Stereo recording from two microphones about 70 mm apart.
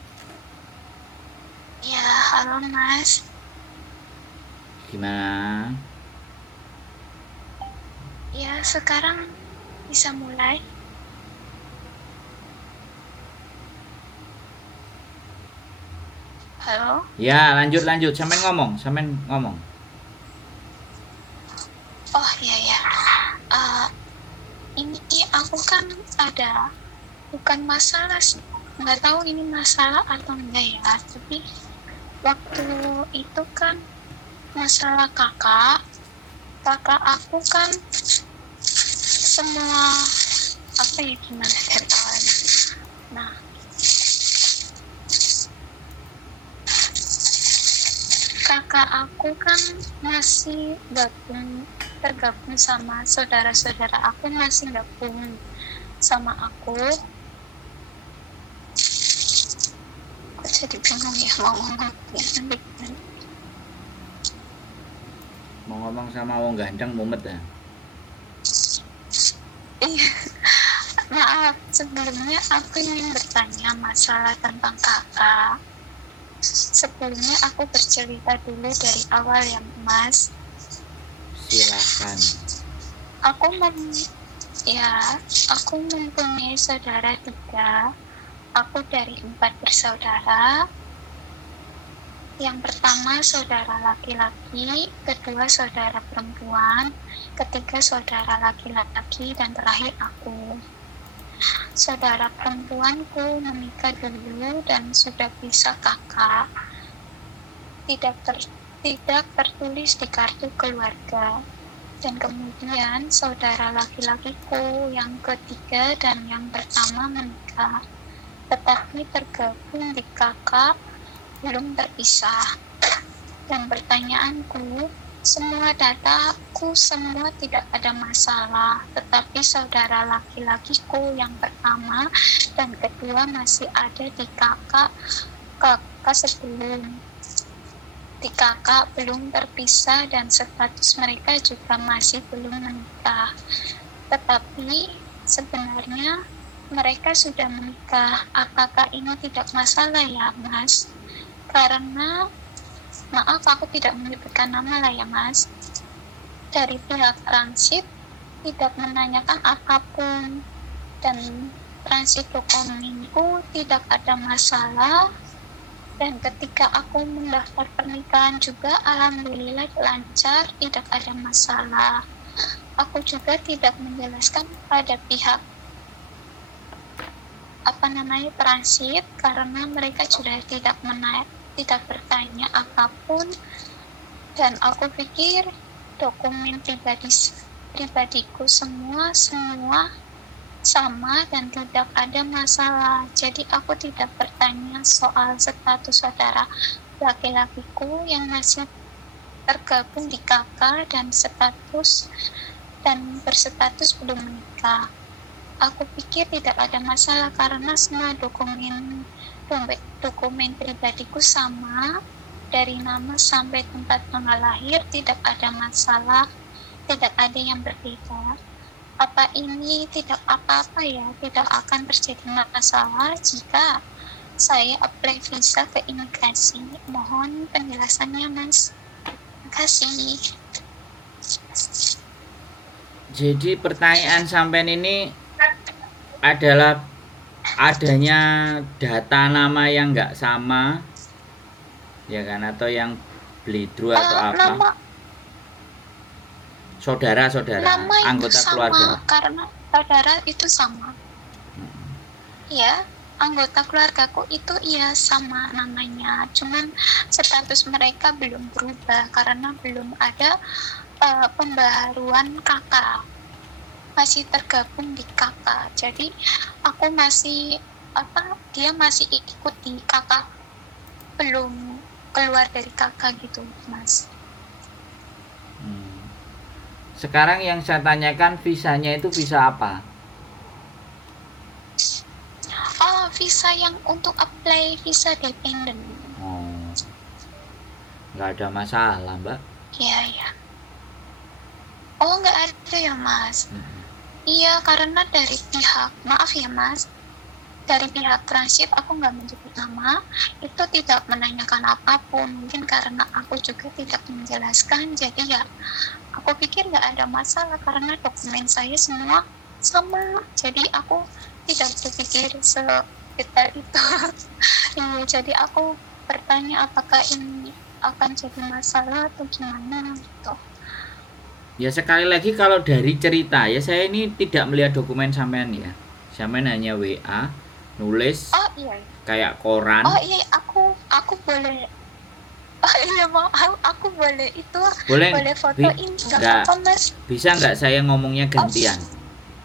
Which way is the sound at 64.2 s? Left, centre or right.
Right.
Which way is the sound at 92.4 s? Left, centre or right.
Right.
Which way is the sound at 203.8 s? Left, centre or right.
Right.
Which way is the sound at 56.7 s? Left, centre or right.
Right.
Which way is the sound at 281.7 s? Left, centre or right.
Right.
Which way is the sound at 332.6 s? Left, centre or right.
Right.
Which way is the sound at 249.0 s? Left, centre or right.
Right.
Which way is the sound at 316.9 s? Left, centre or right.
Right.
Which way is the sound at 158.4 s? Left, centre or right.
Right.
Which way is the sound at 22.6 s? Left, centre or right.
Right.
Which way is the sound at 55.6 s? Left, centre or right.
Right.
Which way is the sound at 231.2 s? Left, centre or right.
Right.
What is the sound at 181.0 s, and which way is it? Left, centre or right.
A woman's voice, right.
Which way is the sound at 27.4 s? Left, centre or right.
Right.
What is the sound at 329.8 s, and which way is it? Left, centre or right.
A woman's voice, right.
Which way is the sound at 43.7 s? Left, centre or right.
Right.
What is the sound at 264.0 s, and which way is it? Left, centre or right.
A woman's voice, right.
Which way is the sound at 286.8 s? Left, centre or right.
Right.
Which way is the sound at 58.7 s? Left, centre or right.
Right.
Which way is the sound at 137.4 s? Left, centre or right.
Right.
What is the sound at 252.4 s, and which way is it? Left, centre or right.
A woman's voice, right.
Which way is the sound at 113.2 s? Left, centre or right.
Right.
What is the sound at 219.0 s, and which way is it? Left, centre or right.
A woman's voice, right.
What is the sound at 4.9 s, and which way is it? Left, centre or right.
Speech, centre.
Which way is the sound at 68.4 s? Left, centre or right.
Right.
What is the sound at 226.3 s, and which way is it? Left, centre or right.
A woman's voice, right.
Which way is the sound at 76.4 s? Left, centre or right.
Right.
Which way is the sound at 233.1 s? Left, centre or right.
Centre.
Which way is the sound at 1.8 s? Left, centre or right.
Right.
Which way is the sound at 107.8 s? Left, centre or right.
Right.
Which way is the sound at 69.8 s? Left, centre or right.
Right.